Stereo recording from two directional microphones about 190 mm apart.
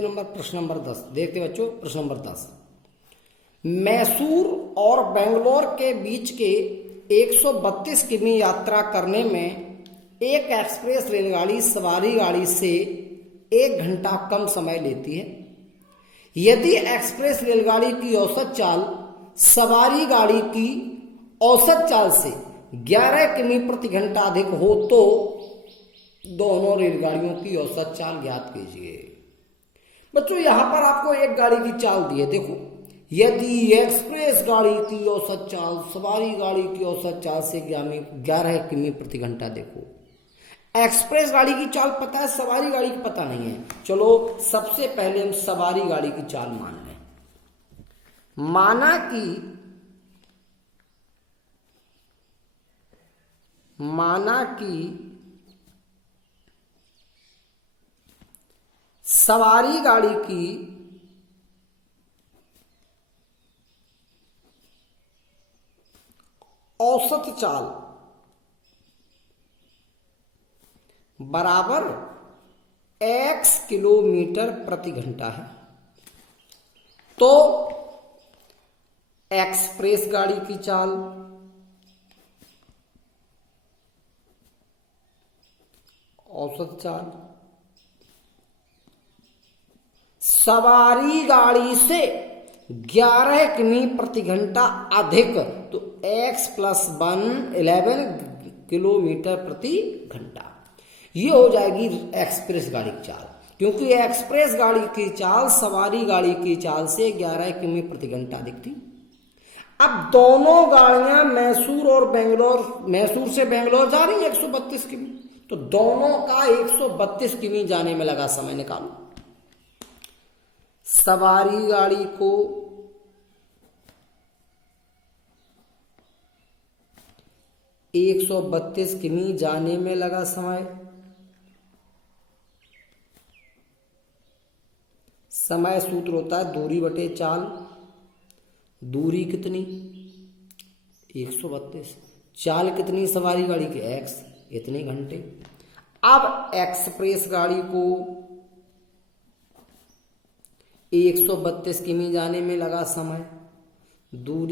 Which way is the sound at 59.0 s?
30° left (ahead or behind).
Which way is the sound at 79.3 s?
30° left (ahead or behind).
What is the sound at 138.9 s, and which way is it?
A man's voice, 35° left (ahead or behind).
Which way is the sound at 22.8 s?
45° left (ahead or behind).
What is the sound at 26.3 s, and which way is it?
Speech, 45° left (ahead or behind).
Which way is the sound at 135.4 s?
35° left (ahead or behind).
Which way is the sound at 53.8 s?
25° left (ahead or behind).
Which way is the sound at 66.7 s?
35° left (ahead or behind).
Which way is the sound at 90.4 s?
35° left (ahead or behind).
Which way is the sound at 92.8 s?
30° left (ahead or behind).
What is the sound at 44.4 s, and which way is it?
A woman's voice, 35° left (ahead or behind).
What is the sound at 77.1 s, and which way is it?
A woman's voice, 30° left (ahead or behind).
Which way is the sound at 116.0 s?
50° left (ahead or behind).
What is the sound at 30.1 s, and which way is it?
Speech, 45° left (ahead or behind).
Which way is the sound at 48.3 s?
25° left (ahead or behind).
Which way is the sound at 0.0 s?
35° left (ahead or behind).